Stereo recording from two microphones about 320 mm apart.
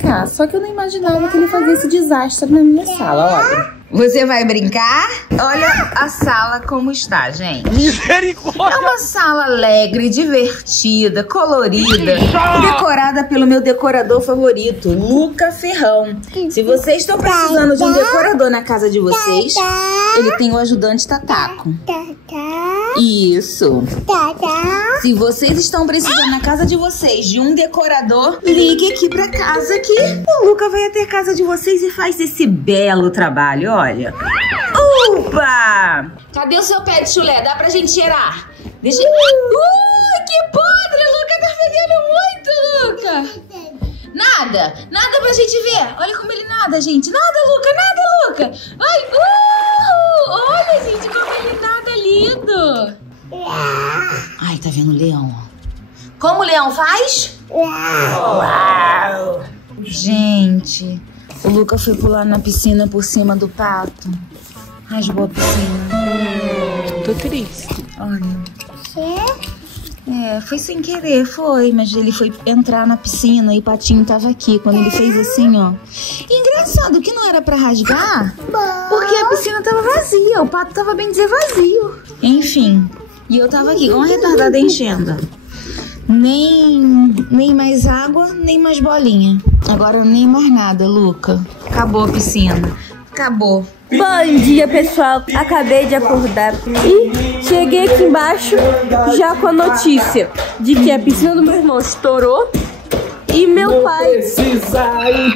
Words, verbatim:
Tá, só que eu não imaginava que ele fazia esse desastre na minha sala, olha. Você vai brincar? Olha a sala como está, gente. Misericórdia! É uma sala alegre, divertida, colorida, decorada pelo meu decorador favorito, Luca Ferrão. Se vocês estão precisando de um decorador na casa de vocês, ele tem o ajudante Tataco. Isso. Se vocês estão precisando na casa de vocês de um decorador, ligue aqui pra casa que o Luca vai até a casa de vocês e faz esse belo trabalho, olha. Upa! Cadê o seu pé de chulé? Dá pra gente cheirar? Deixa... Uh, que podre! Luca tá fedendo muito, Luca! Nada! Nada pra gente ver! Olha como ele nada, gente! Nada, Luca! Nada, Luca! Ai! Uh, olha, gente, como ele nada lindo! Ai, tá vendo o leão? Como o leão faz? Uau! Gente, o Luca foi pular na piscina por cima do pato. Rasgou a piscina. Tô triste. Olha. É, foi sem querer, foi. Mas ele foi entrar na piscina e o patinho tava aqui. Quando ele fez assim, ó. E engraçado que não era pra rasgar, porque a piscina tava vazia. O pato tava, bem dizer, vazio. Enfim. E eu tava aqui, com uma retardada enchendo. Nem, nem mais água, nem mais bolinha. Agora nem mais nada, Luca. Acabou a piscina. Acabou. Bom dia, pessoal. Acabei de acordar e cheguei aqui embaixo já com a notícia de que a piscina do meu irmão estourou e meu pai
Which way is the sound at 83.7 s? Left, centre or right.
Centre.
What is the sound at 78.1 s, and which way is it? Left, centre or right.
A child's voice, centre.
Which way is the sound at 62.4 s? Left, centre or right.
Centre.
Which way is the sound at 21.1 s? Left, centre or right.
Centre.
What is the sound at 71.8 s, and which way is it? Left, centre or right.
A woman's voice, centre.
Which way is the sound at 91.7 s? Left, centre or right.
Centre.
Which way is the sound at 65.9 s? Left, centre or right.
Centre.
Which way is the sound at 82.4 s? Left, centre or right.
Left.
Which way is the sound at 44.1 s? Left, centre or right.
Centre.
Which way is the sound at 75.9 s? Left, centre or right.
Left.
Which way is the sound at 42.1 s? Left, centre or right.
Centre.